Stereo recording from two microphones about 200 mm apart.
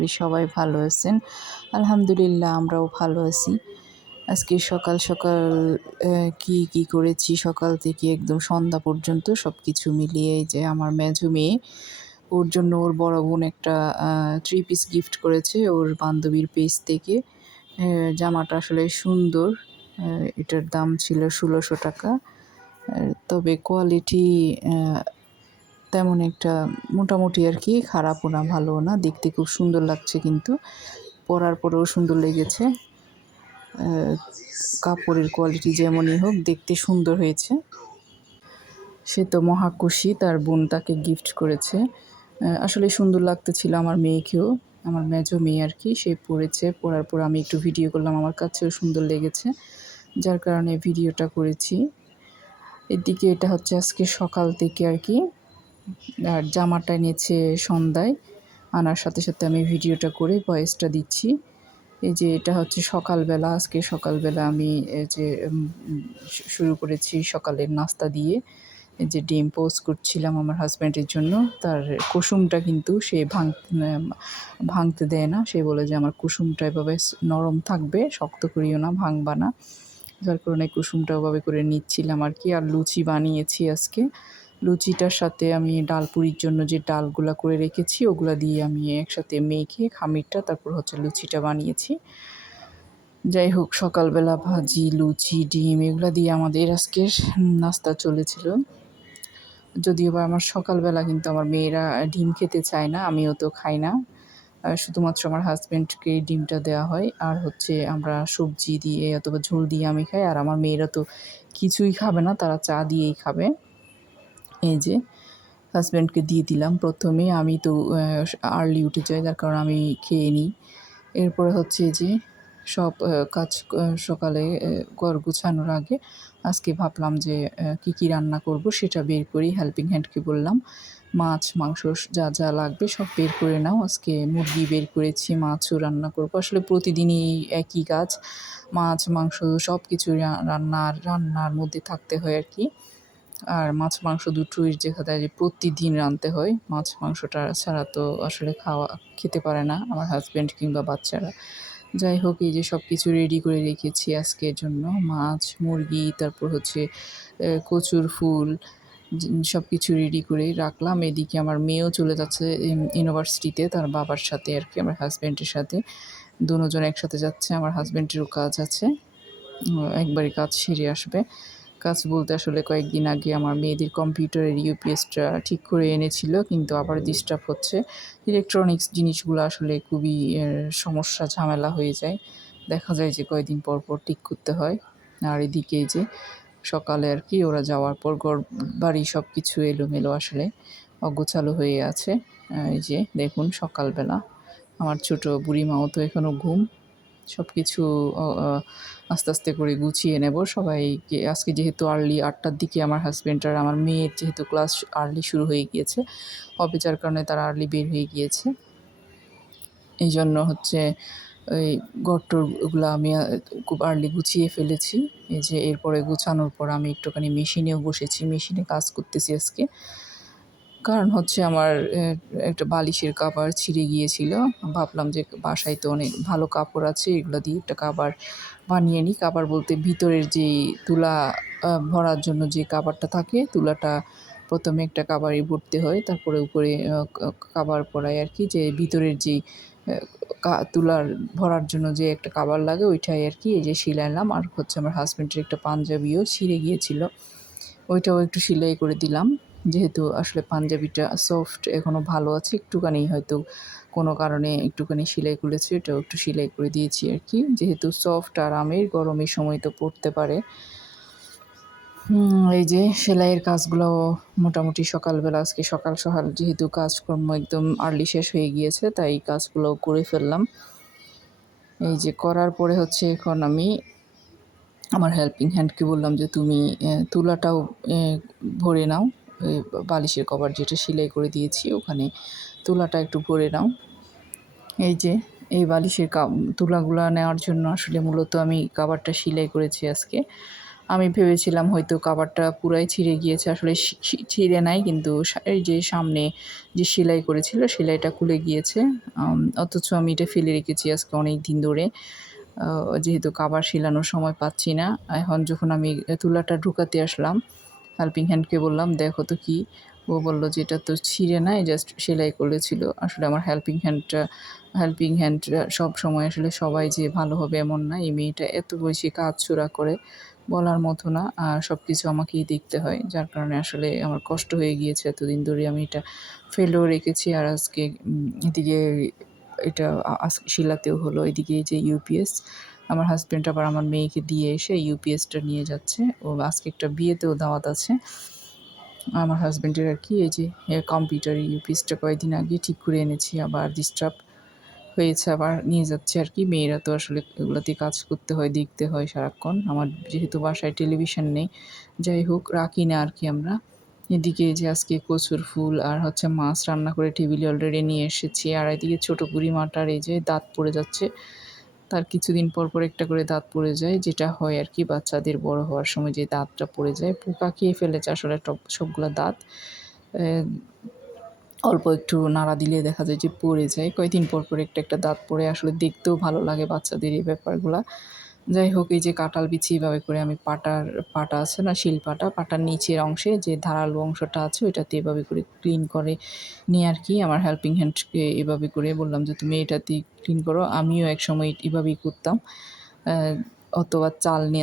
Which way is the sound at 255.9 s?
5° right (ahead or behind).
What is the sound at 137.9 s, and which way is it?
Speech, 15° left (ahead or behind).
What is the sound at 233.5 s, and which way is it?
Speech, 20° left (ahead or behind).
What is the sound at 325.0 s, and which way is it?
Speech, centre (ahead or behind).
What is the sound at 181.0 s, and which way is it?
Speech, 15° right (ahead or behind).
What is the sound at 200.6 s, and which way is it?
Speech, 10° left (ahead or behind).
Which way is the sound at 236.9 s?
15° left (ahead or behind).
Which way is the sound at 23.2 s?
30° right (ahead or behind).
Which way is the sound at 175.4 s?
15° left (ahead or behind).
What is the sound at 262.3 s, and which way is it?
Speech, 10° left (ahead or behind).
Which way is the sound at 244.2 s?
15° left (ahead or behind).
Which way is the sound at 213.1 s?
5° right (ahead or behind).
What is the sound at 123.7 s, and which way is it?
Speech, centre (ahead or behind).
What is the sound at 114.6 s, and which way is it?
Speech, 10° right (ahead or behind).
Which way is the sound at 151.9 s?
5° right (ahead or behind).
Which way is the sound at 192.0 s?
5° right (ahead or behind).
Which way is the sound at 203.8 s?
5° right (ahead or behind).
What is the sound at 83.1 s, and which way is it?
Speech, 10° right (ahead or behind).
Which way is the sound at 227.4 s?
5° right (ahead or behind).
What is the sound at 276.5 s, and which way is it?
Speech, 5° left (ahead or behind).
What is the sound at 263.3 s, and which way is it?
Speech, 5° right (ahead or behind).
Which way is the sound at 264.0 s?
15° left (ahead or behind).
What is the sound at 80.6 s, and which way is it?
Speech, 5° right (ahead or behind).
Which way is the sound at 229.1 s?
Centre (ahead or behind).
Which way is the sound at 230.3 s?
20° left (ahead or behind).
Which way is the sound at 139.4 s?
15° left (ahead or behind).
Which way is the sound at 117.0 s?
10° right (ahead or behind).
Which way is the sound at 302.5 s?
Centre (ahead or behind).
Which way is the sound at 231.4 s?
20° left (ahead or behind).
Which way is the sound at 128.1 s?
10° left (ahead or behind).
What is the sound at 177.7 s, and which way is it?
Speech, 5° right (ahead or behind).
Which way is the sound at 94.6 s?
10° right (ahead or behind).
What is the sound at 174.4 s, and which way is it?
Speech, 5° right (ahead or behind).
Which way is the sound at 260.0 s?
15° right (ahead or behind).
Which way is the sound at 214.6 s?
20° left (ahead or behind).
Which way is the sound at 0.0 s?
20° right (ahead or behind).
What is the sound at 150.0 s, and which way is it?
Speech, 5° right (ahead or behind).